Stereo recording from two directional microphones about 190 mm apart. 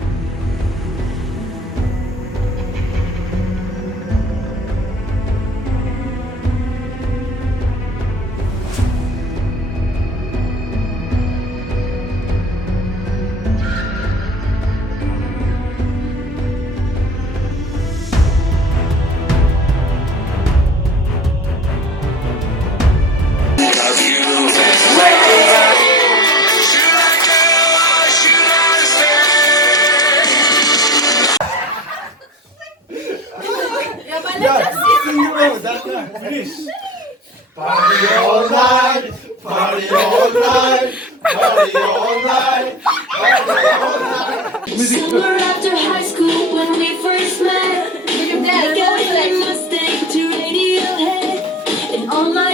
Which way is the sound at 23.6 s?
15° left (ahead or behind).